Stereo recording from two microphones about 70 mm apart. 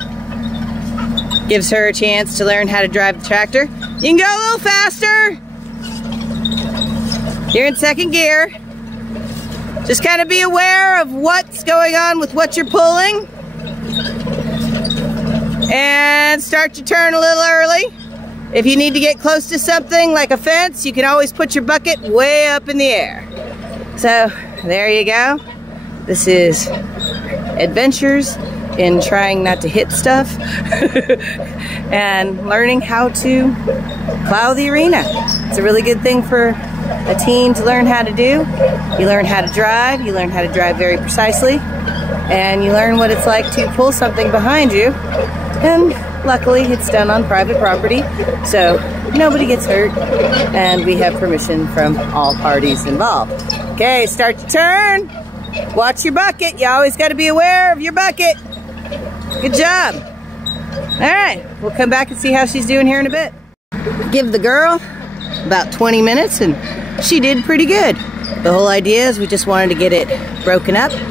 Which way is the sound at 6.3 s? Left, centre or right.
Left.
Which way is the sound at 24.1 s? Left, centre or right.
Right.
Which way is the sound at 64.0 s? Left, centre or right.
Centre.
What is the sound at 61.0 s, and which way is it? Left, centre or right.
Speech, centre.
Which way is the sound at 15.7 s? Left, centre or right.
Centre.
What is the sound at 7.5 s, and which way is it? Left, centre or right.
Speech, centre.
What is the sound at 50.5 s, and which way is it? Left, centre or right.
Speech, right.